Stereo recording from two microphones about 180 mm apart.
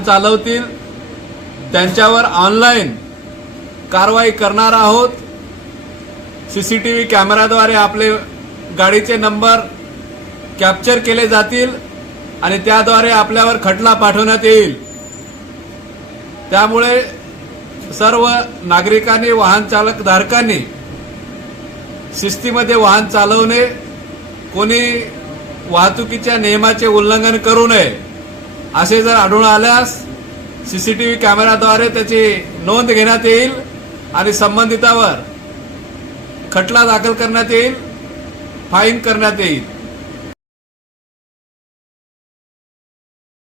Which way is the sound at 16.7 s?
35° right (ahead or behind).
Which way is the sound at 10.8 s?
35° right (ahead or behind).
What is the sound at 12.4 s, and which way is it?
A man's voice, 35° right (ahead or behind).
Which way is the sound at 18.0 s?
35° right (ahead or behind).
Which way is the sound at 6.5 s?
35° right (ahead or behind).